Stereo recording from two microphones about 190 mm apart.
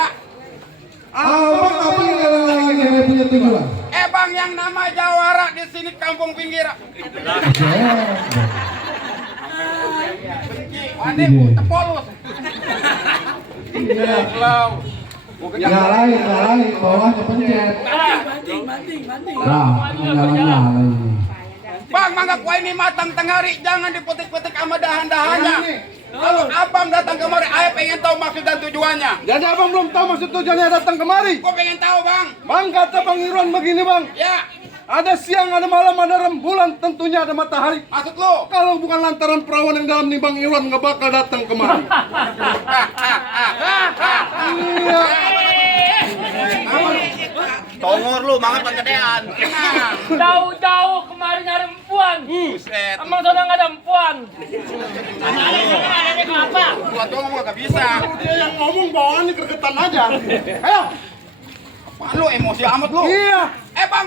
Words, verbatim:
Abang apa yang punya tujuan? Eh bang, yang nama jawara di sini kampung pinggir. Ane bu tepolus. Nggak lain, nggak lain, bawahnya pencet. Banting, banting, banting. Nah, nyala-nyala. Bang, mangga kue ini matang tengah hari, jangan dipetik-petik sama dahan-dahannya. Kalau abang datang kemari, ayah pengen tahu maksud dan tujuannya. Jadi abang belum tahu maksud tujuannya datang kemari? Gue pengen tahu bang. Bang, kata Bang Irwan begini bang. Ya. Ada siang, ada malam, ada rembulan, tentunya ada matahari. Maksud lo? Kalau bukan lantaran perawan yang dalam nih Bang Irwan nggak bakal datang kemari. Iya. Tongor lu, banget kegedean. Jauh-jauh kemarin nyari empuan. Buset. Emang sana nggak ada empuan. Adanya kenapa? Buat gua ngomong nggak bisa. Dia yang ngomong bawaan nih gregetan aja. Ayo. Apaan lu, emosi amat lu? Iya. Eh bang.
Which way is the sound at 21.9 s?
5° left (ahead or behind).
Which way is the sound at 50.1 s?
5° right (ahead or behind).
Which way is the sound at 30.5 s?
10° left (ahead or behind).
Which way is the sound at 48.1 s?
5° left (ahead or behind).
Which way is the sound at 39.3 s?
60° left (ahead or behind).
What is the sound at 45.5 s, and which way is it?
Run, 50° left (ahead or behind).